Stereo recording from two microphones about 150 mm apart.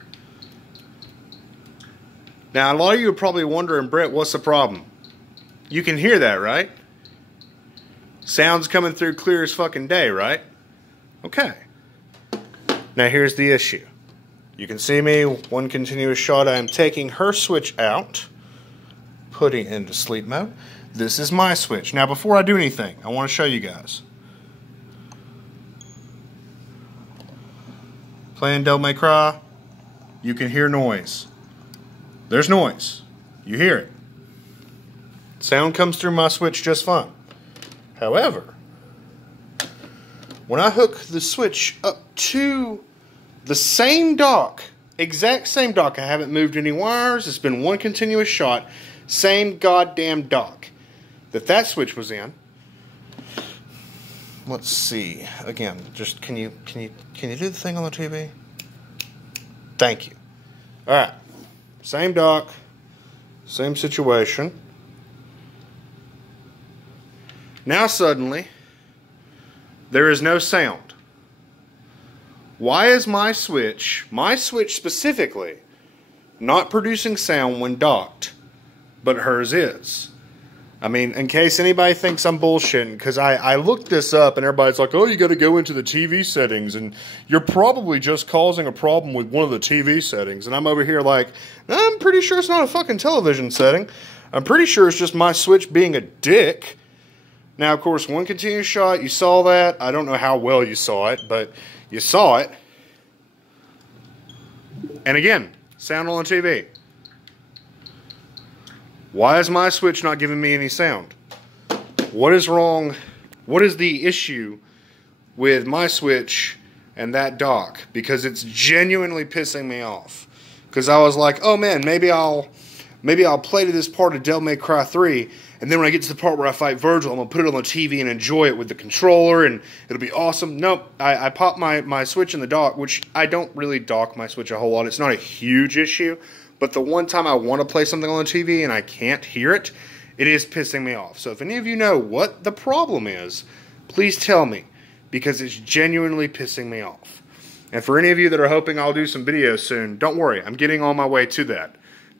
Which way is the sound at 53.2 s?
15° right (ahead or behind).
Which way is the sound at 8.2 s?
10° right (ahead or behind).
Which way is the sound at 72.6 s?
5° right (ahead or behind).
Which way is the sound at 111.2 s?
45° right (ahead or behind).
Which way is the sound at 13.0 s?
10° right (ahead or behind).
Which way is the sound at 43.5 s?
Centre (ahead or behind).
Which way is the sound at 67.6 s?
Centre (ahead or behind).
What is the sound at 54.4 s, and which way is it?
Speech, 20° right (ahead or behind).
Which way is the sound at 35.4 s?
5° right (ahead or behind).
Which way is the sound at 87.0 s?
35° right (ahead or behind).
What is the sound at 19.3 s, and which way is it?
Speech, centre (ahead or behind).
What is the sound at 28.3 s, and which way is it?
Speech, centre (ahead or behind).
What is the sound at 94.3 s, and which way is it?
A man's voice, 5° right (ahead or behind).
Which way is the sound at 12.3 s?
20° right (ahead or behind).